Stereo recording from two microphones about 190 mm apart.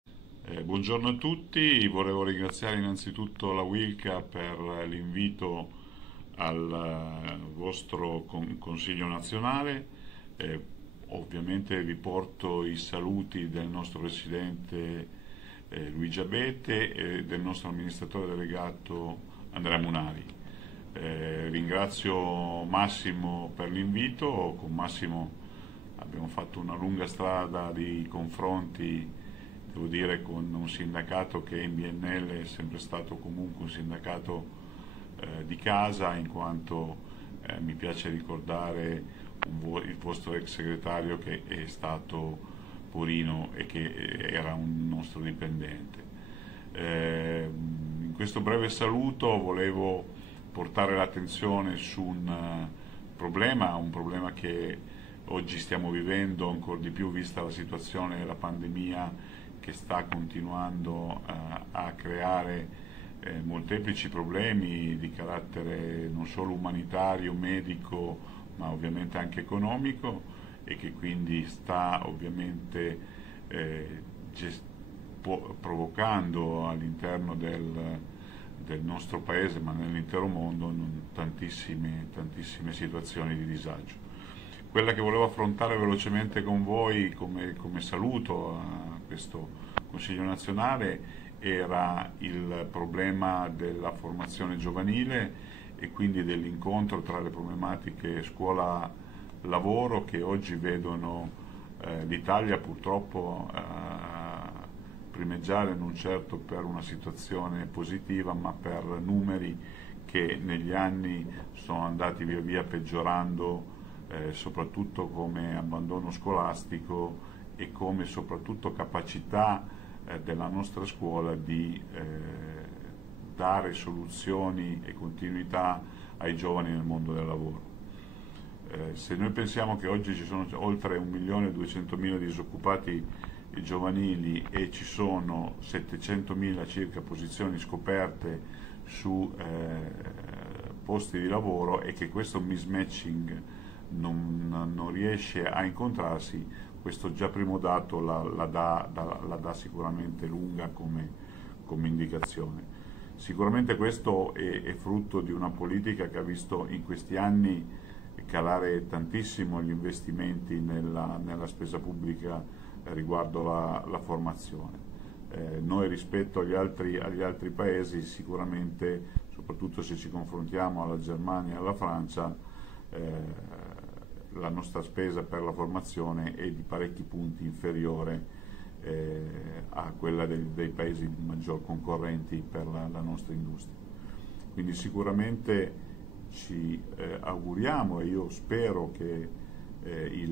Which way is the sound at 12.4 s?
15° right (ahead or behind).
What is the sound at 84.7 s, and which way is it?
Speech, 5° left (ahead or behind).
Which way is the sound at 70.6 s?
55° left (ahead or behind).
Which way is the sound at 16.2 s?
5° left (ahead or behind).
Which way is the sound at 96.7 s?
5° left (ahead or behind).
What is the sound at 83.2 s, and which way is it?
Speech, centre (ahead or behind).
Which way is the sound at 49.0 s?
10° left (ahead or behind).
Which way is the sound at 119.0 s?
10° left (ahead or behind).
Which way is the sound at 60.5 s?
5° right (ahead or behind).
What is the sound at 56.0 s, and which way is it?
Speech, centre (ahead or behind).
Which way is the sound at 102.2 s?
5° left (ahead or behind).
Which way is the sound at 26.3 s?
Centre (ahead or behind).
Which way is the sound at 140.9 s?
10° left (ahead or behind).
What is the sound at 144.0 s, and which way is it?
Speech, 10° left (ahead or behind).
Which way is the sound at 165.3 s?
10° left (ahead or behind).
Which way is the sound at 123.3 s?
5° left (ahead or behind).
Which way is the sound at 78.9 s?
5° left (ahead or behind).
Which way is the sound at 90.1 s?
5° left (ahead or behind).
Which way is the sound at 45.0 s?
10° left (ahead or behind).